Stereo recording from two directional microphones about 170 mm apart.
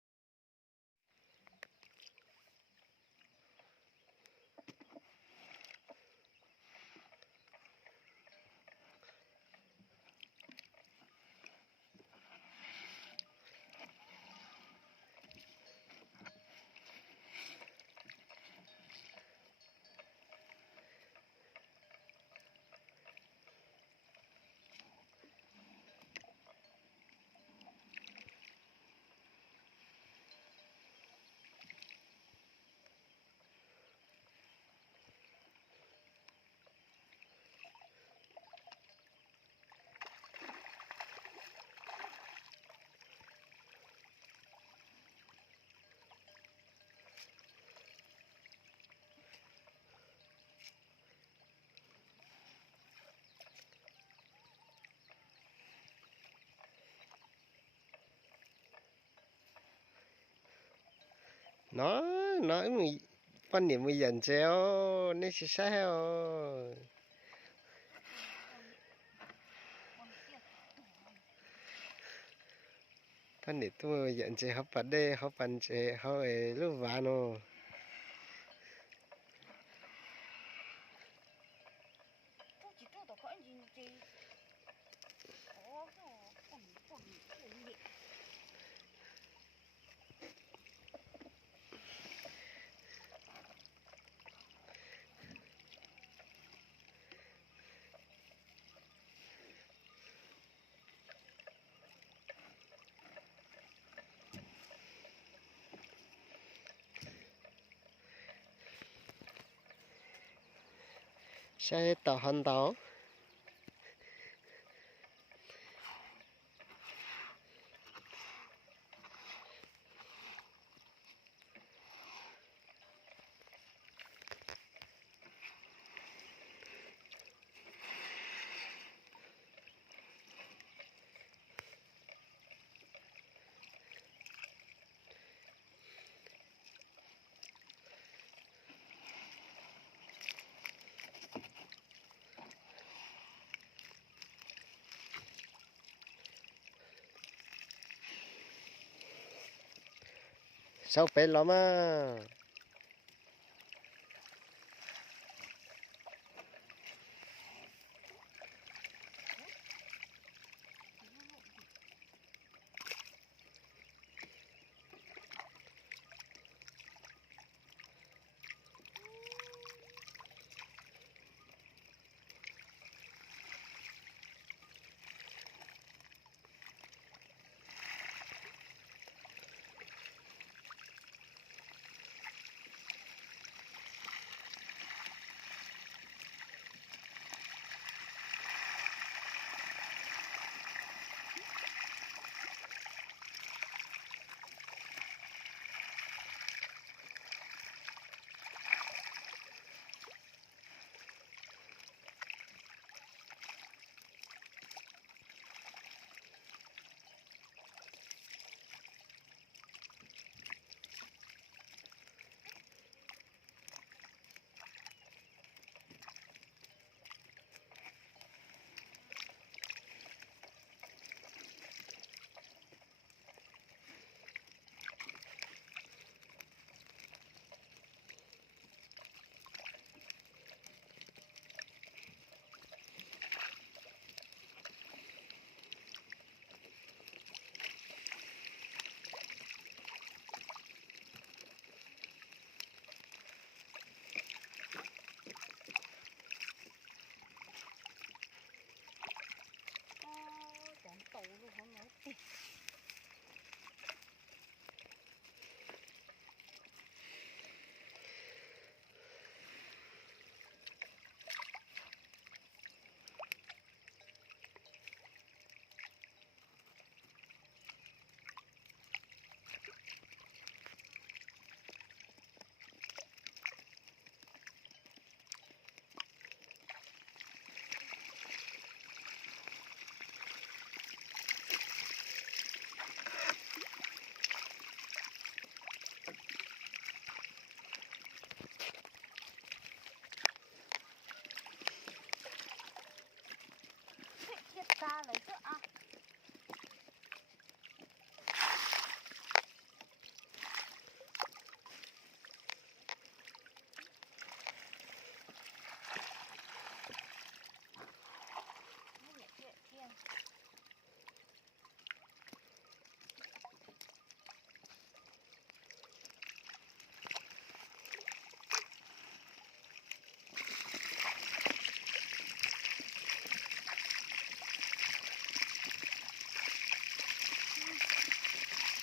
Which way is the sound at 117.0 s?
15° left (ahead or behind).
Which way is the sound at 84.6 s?
15° left (ahead or behind).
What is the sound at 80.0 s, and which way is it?
Boat, centre (ahead or behind).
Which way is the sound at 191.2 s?
20° right (ahead or behind).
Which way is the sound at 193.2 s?
25° right (ahead or behind).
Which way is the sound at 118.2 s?
5° left (ahead or behind).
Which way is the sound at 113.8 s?
15° left (ahead or behind).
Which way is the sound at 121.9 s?
30° left (ahead or behind).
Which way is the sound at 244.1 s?
Centre (ahead or behind).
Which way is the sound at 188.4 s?
10° right (ahead or behind).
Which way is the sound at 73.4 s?
10° right (ahead or behind).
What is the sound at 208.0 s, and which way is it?
Trickle, 30° left (ahead or behind).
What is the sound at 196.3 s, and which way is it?
Water, 20° left (ahead or behind).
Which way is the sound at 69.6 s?
Centre (ahead or behind).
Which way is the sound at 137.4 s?
10° right (ahead or behind).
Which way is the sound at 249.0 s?
10° right (ahead or behind).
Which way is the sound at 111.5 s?
10° left (ahead or behind).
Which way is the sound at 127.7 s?
60° left (ahead or behind).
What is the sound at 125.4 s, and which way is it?
Boat, 50° left (ahead or behind).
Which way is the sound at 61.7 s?
10° right (ahead or behind).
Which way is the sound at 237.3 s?
35° left (ahead or behind).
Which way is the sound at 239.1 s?
30° left (ahead or behind).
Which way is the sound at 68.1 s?
5° right (ahead or behind).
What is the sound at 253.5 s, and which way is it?
Splash, centre (ahead or behind).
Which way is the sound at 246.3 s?
Centre (ahead or behind).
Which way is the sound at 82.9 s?
10° left (ahead or behind).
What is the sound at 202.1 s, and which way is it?
Trickle, 10° left (ahead or behind).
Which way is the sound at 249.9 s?
5° right (ahead or behind).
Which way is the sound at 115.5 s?
5° left (ahead or behind).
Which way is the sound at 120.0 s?
25° left (ahead or behind).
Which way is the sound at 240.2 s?
20° left (ahead or behind).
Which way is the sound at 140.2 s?
5° right (ahead or behind).